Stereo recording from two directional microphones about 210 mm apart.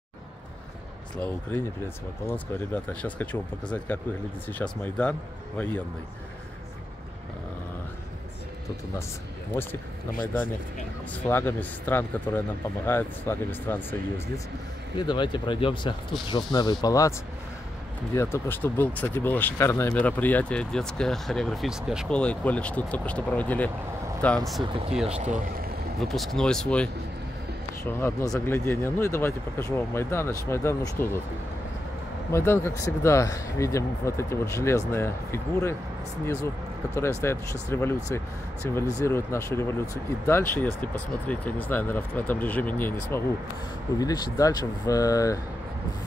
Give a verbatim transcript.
Слава Украине, привет, всего Полонского. Ребята, сейчас хочу вам показать, как выглядит сейчас Майдан военный. Тут у нас мостик на Майдане с флагами стран, которые нам помогают, с флагами стран союзниц. И давайте пройдемся. Тут Жовтневый палац, где я только что был. Кстати, было шикарное мероприятие, детская хореографическая школа и колледж. Тут только что проводили танцы такие, что выпускной свой, что одно заглядение. Ну и давайте покажу вам Майдан. Значит, Майдан, ну что тут? Майдан, как всегда, видим вот эти вот железные фигуры снизу, которые стоят еще с революции, символизируют нашу революцию. И дальше, если посмотреть, я не знаю, наверное, в этом режиме не, не смогу увеличить, дальше в,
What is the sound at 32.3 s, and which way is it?
Speech, 10° left (ahead or behind).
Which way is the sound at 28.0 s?
15° left (ahead or behind).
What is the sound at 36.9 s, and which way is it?
Speech, 10° left (ahead or behind).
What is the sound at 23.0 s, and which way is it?
Speech, 5° left (ahead or behind).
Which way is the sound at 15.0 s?
20° left (ahead or behind).